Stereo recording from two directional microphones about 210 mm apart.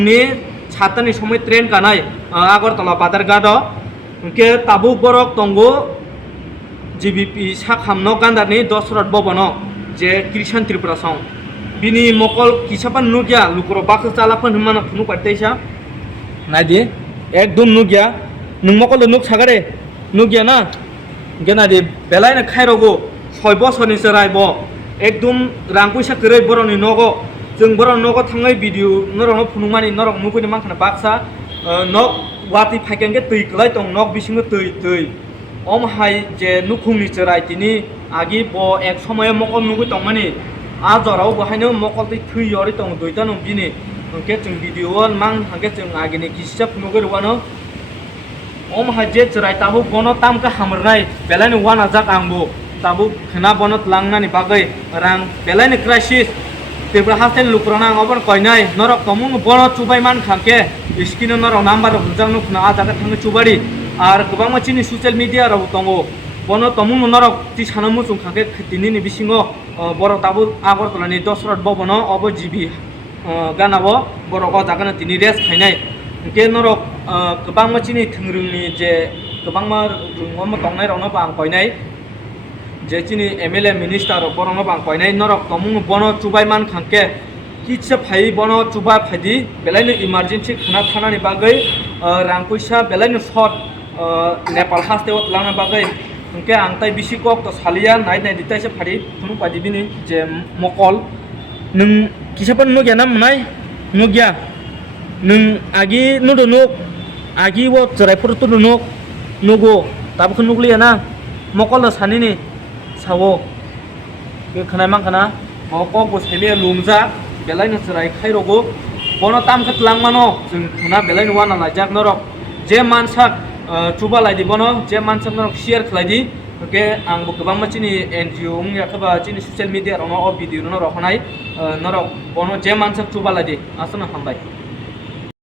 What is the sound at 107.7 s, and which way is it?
A man's voice, 40° right (ahead or behind).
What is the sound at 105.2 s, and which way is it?
A man's voice, 50° right (ahead or behind).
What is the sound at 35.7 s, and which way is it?
A man's voice, 5° right (ahead or behind).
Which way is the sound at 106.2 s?
60° right (ahead or behind).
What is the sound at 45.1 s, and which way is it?
Speech, centre (ahead or behind).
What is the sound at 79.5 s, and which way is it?
A man's voice, centre (ahead or behind).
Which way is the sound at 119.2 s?
5° right (ahead or behind).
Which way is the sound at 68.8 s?
5° right (ahead or behind).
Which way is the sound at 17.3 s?
35° right (ahead or behind).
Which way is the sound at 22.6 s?
5° right (ahead or behind).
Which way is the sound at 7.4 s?
5° right (ahead or behind).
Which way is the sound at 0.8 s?
5° right (ahead or behind).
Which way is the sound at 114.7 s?
5° right (ahead or behind).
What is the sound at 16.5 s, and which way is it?
A man's voice, 20° right (ahead or behind).